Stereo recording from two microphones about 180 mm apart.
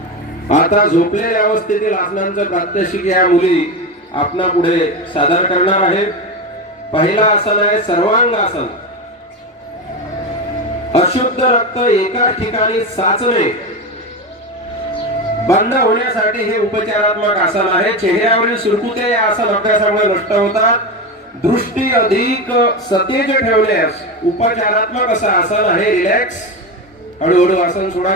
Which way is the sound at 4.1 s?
30° left (ahead or behind).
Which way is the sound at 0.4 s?
40° left (ahead or behind).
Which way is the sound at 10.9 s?
35° left (ahead or behind).